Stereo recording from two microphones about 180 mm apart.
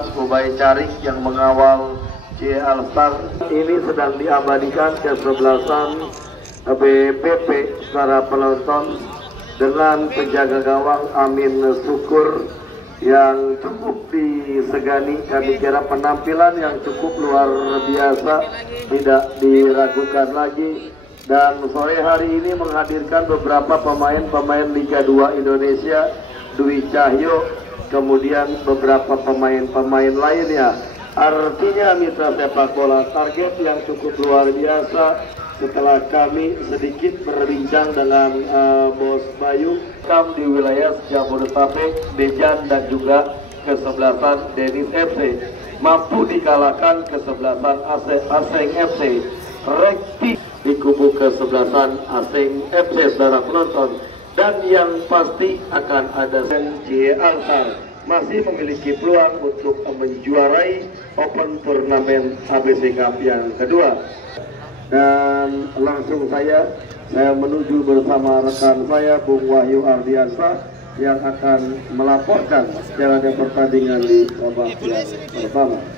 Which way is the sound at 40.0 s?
40° right (ahead or behind).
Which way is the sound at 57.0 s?
50° right (ahead or behind).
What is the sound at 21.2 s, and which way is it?
A man's voice, 15° right (ahead or behind).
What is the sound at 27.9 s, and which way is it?
A man's voice, 5° left (ahead or behind).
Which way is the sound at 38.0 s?
45° left (ahead or behind).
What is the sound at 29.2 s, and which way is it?
A man's voice, 15° left (ahead or behind).